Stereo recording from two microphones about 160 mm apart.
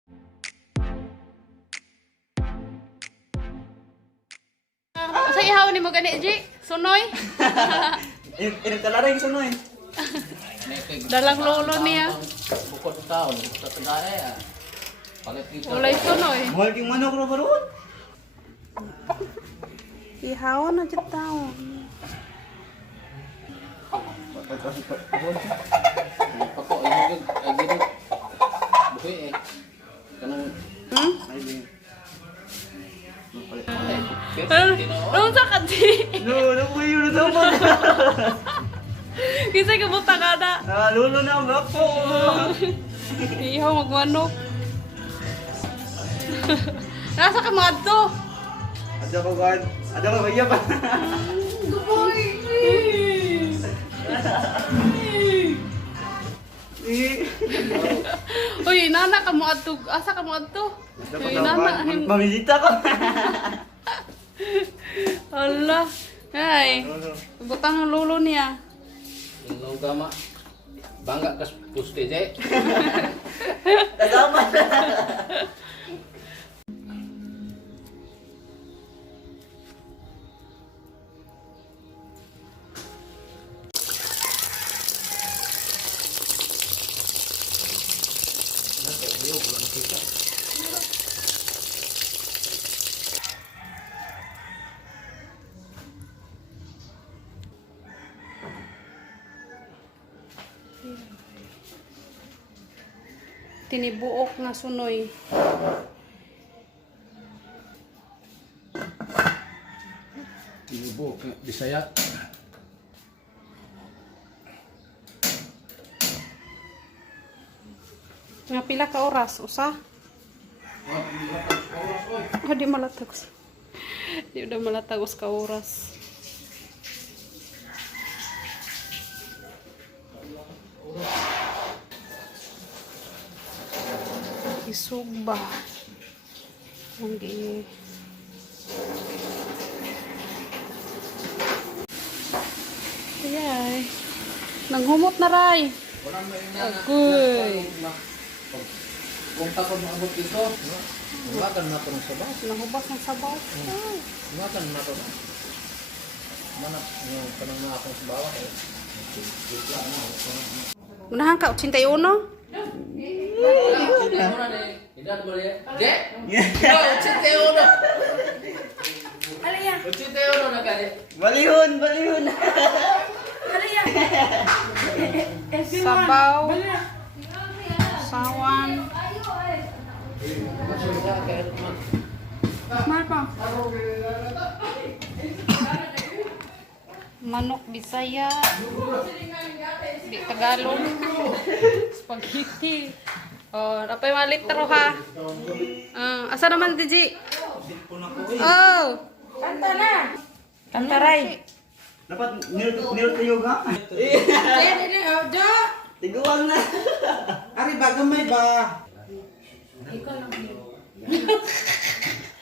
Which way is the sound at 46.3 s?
5° left (ahead or behind).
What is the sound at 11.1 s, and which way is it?
Speech, 5° right (ahead or behind).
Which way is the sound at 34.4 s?
Centre (ahead or behind).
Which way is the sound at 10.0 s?
5° right (ahead or behind).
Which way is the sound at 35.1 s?
Centre (ahead or behind).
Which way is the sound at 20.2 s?
20° left (ahead or behind).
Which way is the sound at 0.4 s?
Centre (ahead or behind).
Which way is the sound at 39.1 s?
Centre (ahead or behind).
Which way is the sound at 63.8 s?
Centre (ahead or behind).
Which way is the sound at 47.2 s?
Centre (ahead or behind).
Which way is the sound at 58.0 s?
5° left (ahead or behind).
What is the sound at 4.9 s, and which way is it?
A woman's voice, centre (ahead or behind).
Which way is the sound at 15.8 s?
10° left (ahead or behind).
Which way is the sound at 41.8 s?
Centre (ahead or behind).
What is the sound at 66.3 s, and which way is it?
Speech, 5° right (ahead or behind).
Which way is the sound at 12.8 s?
15° right (ahead or behind).